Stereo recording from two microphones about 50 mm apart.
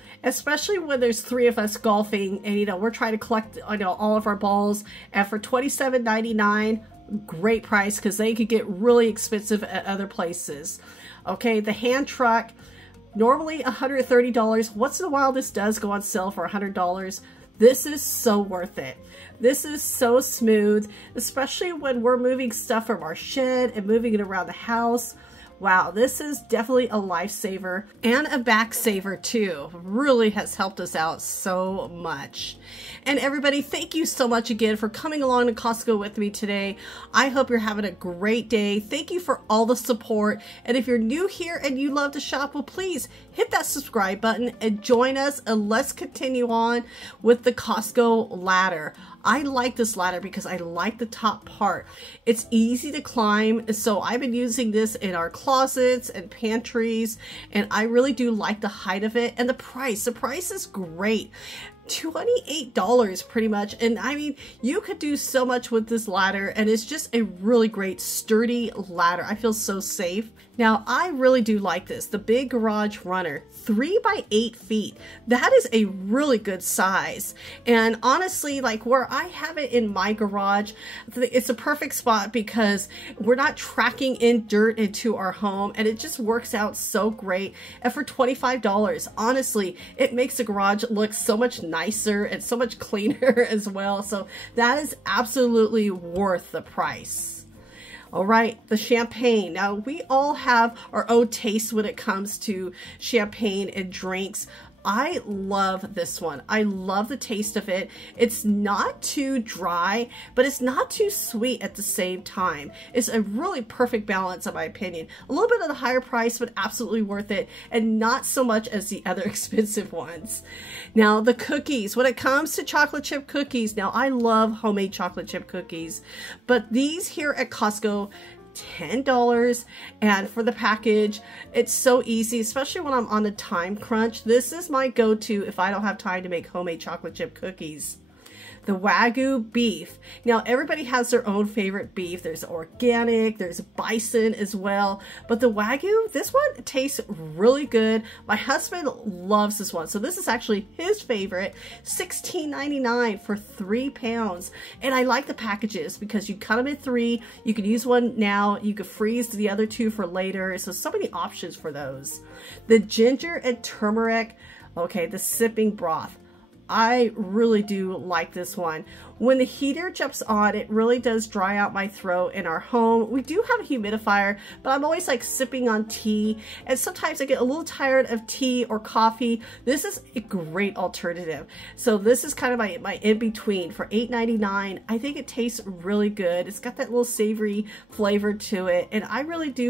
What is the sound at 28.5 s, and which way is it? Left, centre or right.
A woman's voice, centre.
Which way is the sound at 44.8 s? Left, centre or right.
Centre.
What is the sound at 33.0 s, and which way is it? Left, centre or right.
A woman's voice, centre.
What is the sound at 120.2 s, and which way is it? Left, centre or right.
Speech, right.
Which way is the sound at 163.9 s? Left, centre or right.
Right.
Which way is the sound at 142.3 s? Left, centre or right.
Right.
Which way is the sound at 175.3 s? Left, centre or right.
Right.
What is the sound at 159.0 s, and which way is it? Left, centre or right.
Speech, right.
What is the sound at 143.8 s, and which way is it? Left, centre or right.
Speech, right.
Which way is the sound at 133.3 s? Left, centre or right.
Right.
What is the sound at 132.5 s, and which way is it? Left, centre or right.
Speech, right.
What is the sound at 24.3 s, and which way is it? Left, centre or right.
Speech, right.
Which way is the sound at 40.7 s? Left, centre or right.
Centre.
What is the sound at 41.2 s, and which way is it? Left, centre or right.
A woman's voice, centre.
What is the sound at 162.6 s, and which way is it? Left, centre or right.
Speech, right.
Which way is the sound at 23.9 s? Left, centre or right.
Right.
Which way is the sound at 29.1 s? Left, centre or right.
Centre.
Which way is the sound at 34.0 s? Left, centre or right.
Centre.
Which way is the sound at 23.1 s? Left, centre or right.
Right.